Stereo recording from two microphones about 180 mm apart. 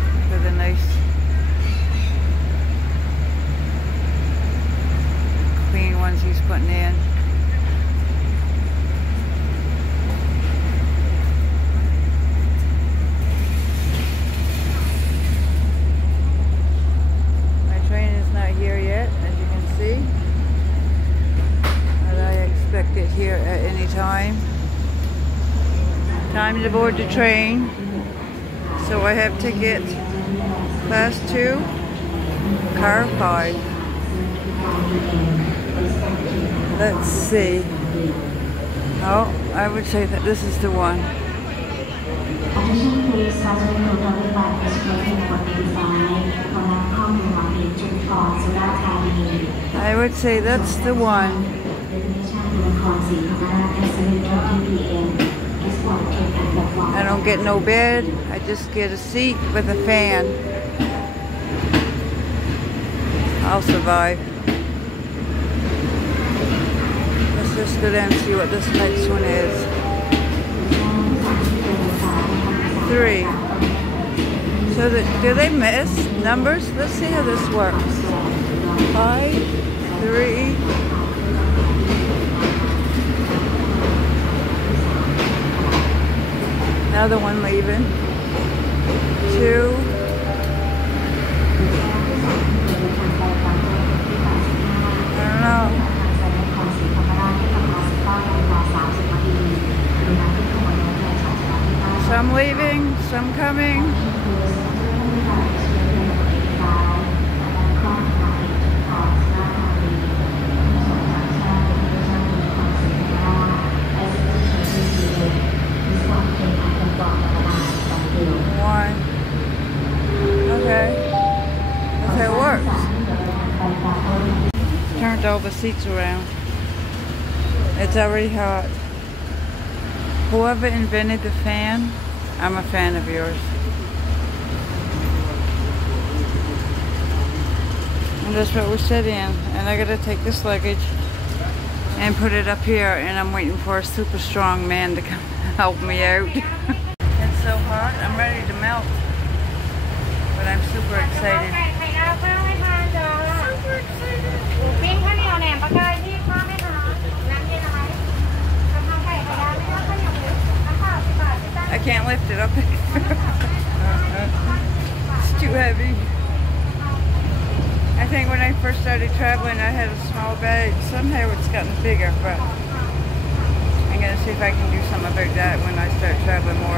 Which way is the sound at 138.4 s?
5° right (ahead or behind).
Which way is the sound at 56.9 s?
15° right (ahead or behind).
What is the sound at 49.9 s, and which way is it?
Speech, 15° right (ahead or behind).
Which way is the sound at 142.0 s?
5° left (ahead or behind).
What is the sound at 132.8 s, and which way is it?
Speech, 10° right (ahead or behind).